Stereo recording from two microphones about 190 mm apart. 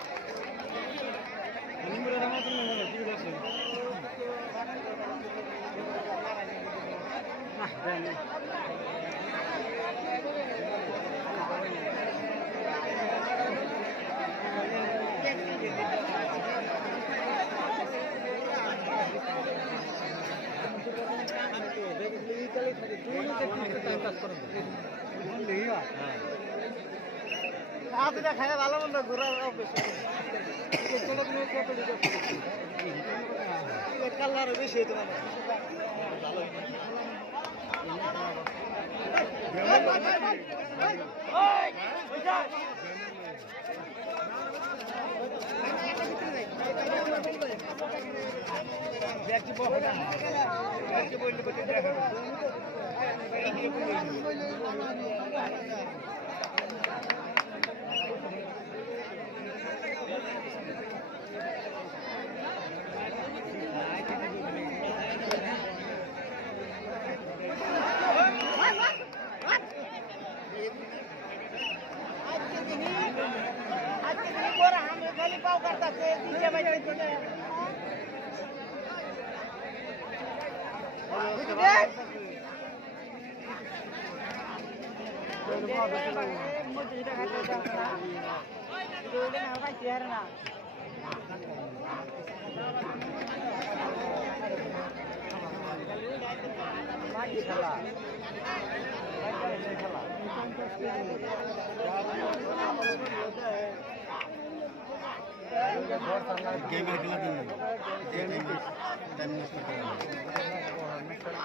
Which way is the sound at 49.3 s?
35° left (ahead or behind).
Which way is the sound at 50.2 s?
60° left (ahead or behind).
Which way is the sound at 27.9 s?
Centre (ahead or behind).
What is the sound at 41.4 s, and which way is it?
Speech, 5° left (ahead or behind).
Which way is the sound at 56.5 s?
25° left (ahead or behind).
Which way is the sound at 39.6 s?
50° left (ahead or behind).